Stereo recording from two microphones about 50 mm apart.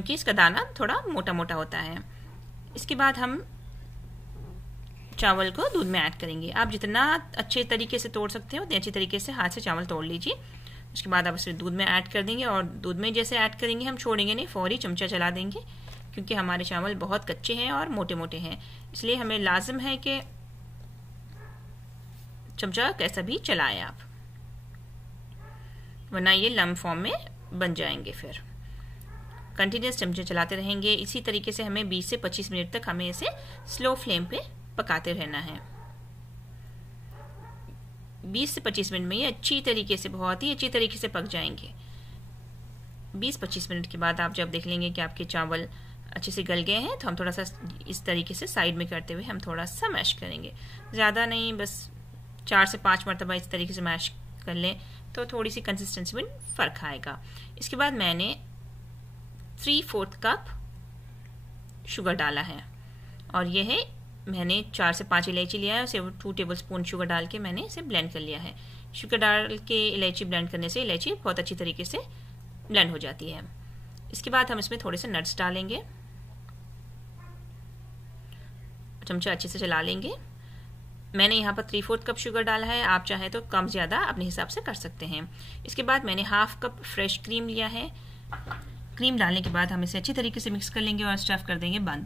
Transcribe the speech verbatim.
कि इसका दाना थोड़ा मोटा मोटा होता है। इसके बाद हम चावल को दूध में ऐड करेंगे। आप जितना अच्छे तरीके से तोड़ सकते हो उतने अच्छे तरीके से हाथ से चावल तोड़ लीजिए। उसके बाद आप इसे दूध में ऐड कर देंगे और दूध में जैसे ऐड करेंगे हम छोड़ेंगे नहीं, फौरी चमचा चला देंगे, क्योंकि हमारे चावल बहुत कच्चे हैं और मोटे मोटे हैं, इसलिए हमें लाजिम है कि चमचा कैसा भी चलाएं आप, वरना ये लम्ब फॉर्म में बन जाएंगे। फिर कंटिन्यूस चमचे चलाते रहेंगे। इसी तरीके से हमें बीस से पच्चीस मिनट तक हमें इसे स्लो फ्लेम पे पकाते रहना है। बीस से पच्चीस मिनट में ये अच्छी तरीके से, बहुत ही अच्छी तरीके से पक जाएंगे। बीस पच्चीस मिनट के बाद आप जब देख लेंगे कि आपके चावल अच्छे से गल गए हैं, तो हम थोड़ा सा इस तरीके से साइड में करते हुए हम थोड़ा सा मैश करेंगे। ज़्यादा नहीं, बस चार से पाँच मरतबा इस तरीके से मैश कर लें तो थोड़ी सी कंसिस्टेंसी में फ़र्क आएगा। इसके बाद मैंने थ्री फोर्थ कप शुगर डाला है और यह है, मैंने चार से पाँच इलायची लिया है, उसे टू टेबल स्पून शुगर डाल के मैंने इसे ब्लेंड कर लिया है। शुगर डाल के इलायची ब्लेंड करने से इलायची बहुत अच्छी तरीके से ब्लेंड हो जाती है। इसके बाद हम इसमें थोड़े से नट्स डालेंगे, चमचा अच्छे से चला लेंगे। मैंने यहाँ पर थ्री फोर्थ कप शुगर डाला है, आप चाहें तो कम ज़्यादा अपने हिसाब से कर सकते हैं। इसके बाद मैंने हाफ कप फ्रेश क्रीम लिया है। क्रीम डालने के बाद हम इसे अच्छी तरीके से मिक्स कर लेंगे और स्टफ कर देंगे बंद।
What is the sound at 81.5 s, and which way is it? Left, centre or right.
A woman's voice, centre.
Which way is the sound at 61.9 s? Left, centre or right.
Centre.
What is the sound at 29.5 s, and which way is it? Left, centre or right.
Speech, centre.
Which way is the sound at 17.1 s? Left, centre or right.
Centre.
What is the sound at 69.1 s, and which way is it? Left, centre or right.
A woman's voice, centre.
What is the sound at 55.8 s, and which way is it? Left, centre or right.
Speech, centre.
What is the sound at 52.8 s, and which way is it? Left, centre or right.
Speech, centre.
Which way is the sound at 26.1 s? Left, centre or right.
Centre.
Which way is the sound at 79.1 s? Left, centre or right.
Centre.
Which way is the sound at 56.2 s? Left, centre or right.
Centre.